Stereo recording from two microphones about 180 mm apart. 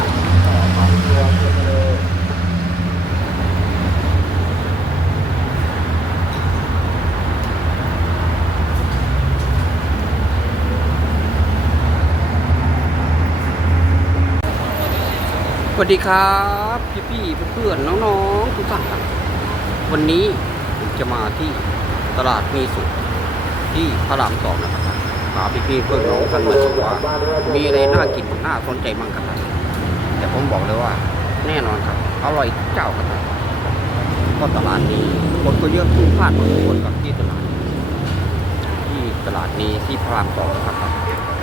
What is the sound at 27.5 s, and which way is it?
Speech, centre (ahead or behind).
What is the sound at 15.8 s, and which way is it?
Speech, centre (ahead or behind).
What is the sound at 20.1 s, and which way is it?
Speech, centre (ahead or behind).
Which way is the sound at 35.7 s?
10° right (ahead or behind).